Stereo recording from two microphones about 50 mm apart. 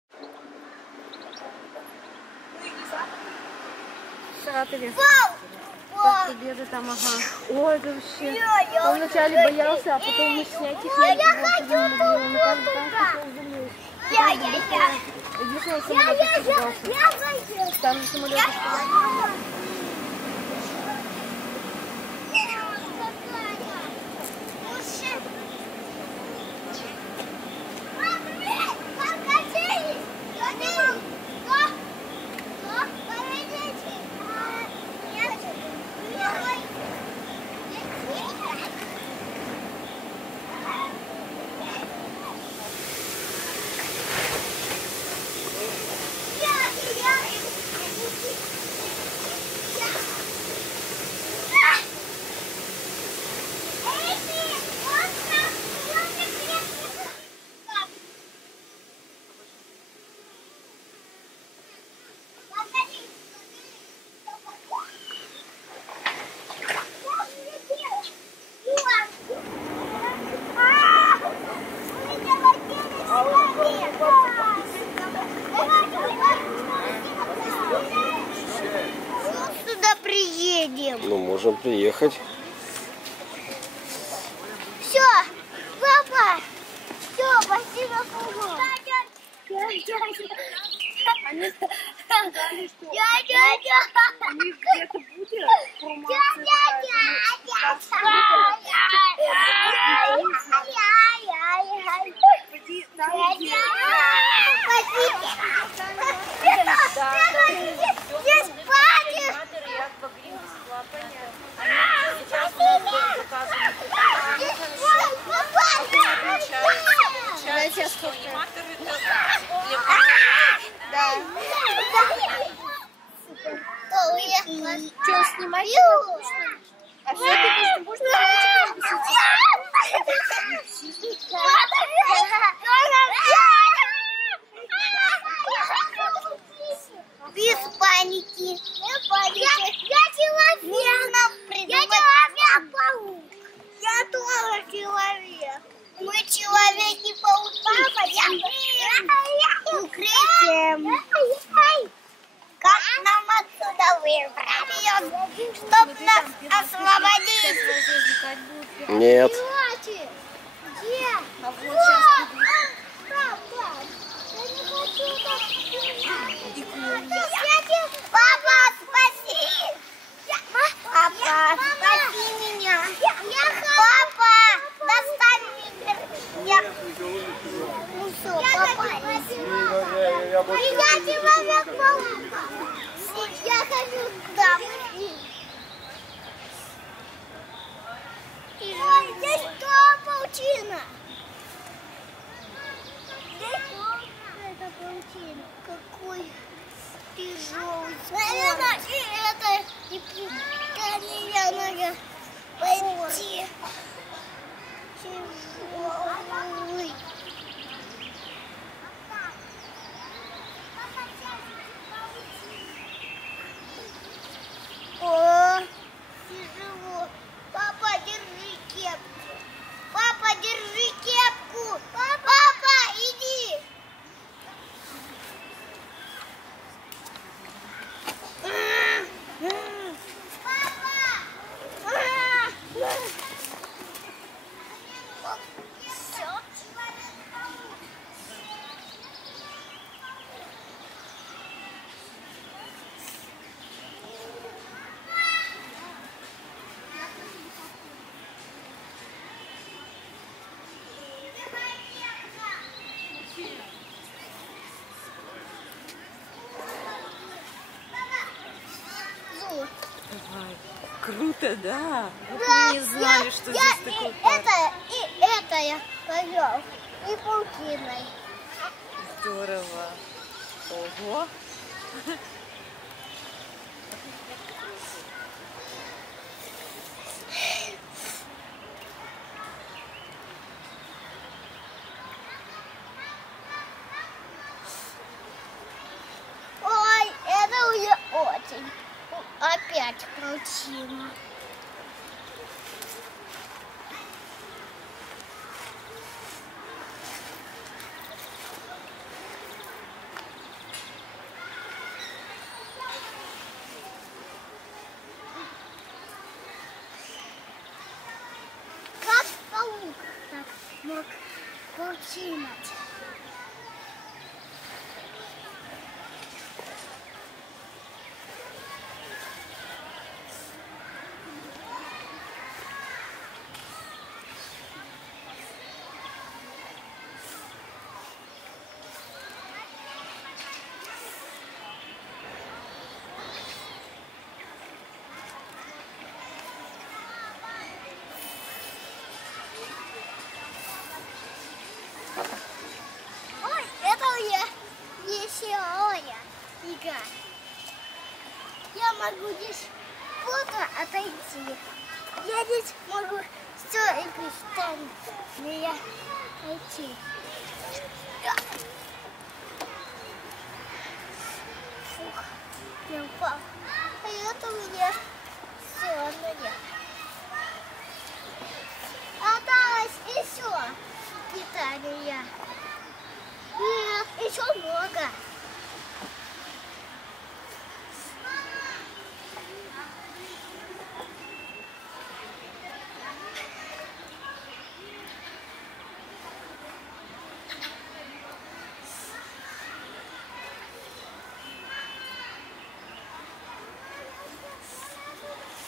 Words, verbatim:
Как победа там, ага. Ой, это вообще. Он вначале боялся, а потом мы снять их не могли. Единственное, самолет испугался. Там самолет испугался. Ну, можем приехать. Все, папа. Все, спасибо, папа. Они сказали, что у них где-то будет что, снимать? А что ты не будешь без паники. Я человек. Я человек-паук. Я тоже человек. Мы человеки-пауки. Папа, я укрытием. Как нам отсюда выбраться, чтоб нас освободить? Нет. Где? А вот сейчас. Папа, спаси! Папа, спаси меня! Папа, достань меня! Ну все, папа. Я человек-паук. Я хочу домой. Ой, здесь что, паутина? Здесь это паутина. Какой тяжелый. Наверное, и это и питание надо пойти. Тяжелый. О, Тяжело. Папа, держи кепку. Папа, держи кепку. Папа, Папа иди. Круто, да? Вот да, мы не знали, я, что я здесь такой парк. Это, и это я повел. И паутиной. Здорово. Ого. Ой, это уже очень. Опять паутина. Как паук так мог паутина? Я могу здесь плотно отойти. Я здесь могу все и пристану. Но я отойти. Фух, я упал. А это у меня все равно нет. Осталось еще питание. Нет, еще много.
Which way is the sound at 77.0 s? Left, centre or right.
Left.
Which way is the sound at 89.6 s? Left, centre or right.
Centre.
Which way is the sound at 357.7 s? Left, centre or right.
Centre.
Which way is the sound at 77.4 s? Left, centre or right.
Left.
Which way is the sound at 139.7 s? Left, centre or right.
Centre.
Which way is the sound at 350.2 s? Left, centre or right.
Centre.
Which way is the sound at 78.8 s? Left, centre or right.
Centre.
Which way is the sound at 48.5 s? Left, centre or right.
Centre.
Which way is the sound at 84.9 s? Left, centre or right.
Centre.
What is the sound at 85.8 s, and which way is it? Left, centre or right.
Children playing, centre.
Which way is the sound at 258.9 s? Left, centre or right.
Centre.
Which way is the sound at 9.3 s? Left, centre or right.
Centre.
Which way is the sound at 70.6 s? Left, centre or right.
Left.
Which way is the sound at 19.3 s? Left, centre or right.
Centre.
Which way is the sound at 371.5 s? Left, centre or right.
Centre.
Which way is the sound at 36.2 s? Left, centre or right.
Centre.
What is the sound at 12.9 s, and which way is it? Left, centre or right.
A child's voice, left.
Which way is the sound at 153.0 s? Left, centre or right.
Centre.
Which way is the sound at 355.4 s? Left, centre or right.
Centre.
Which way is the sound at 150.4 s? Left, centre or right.
Centre.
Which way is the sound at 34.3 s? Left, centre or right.
Centre.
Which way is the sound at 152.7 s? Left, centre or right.
Centre.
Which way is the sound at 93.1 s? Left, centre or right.
Centre.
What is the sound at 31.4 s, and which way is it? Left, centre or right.
Children playing, centre.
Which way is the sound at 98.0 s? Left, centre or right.
Centre.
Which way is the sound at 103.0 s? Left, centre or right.
Centre.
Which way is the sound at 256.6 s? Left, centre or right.
Centre.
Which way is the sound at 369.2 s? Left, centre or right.
Centre.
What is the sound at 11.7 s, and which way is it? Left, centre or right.
A child's voice, left.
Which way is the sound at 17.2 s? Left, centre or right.
Left.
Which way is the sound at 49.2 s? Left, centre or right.
Centre.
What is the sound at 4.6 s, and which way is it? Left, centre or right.
A child's voice, centre.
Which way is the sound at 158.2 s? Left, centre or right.
Centre.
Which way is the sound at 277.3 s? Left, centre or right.
Centre.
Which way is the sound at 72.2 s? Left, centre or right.
Left.